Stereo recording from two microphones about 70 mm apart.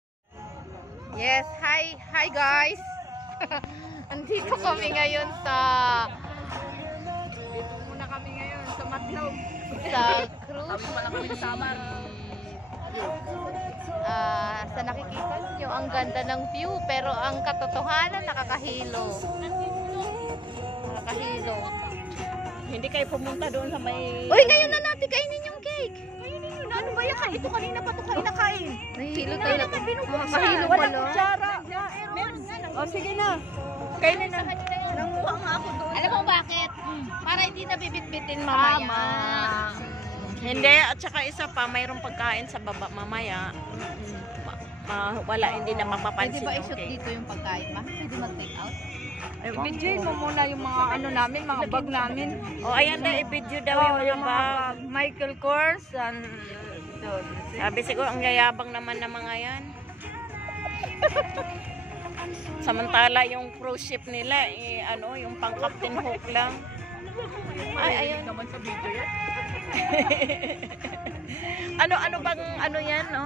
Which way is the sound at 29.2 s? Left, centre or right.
Centre.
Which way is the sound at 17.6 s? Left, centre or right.
Centre.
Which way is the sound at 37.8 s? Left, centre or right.
Centre.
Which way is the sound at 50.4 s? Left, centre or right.
Right.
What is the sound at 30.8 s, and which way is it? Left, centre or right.
A man's voice, left.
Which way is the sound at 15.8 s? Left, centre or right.
Centre.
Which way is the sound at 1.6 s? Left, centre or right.
Left.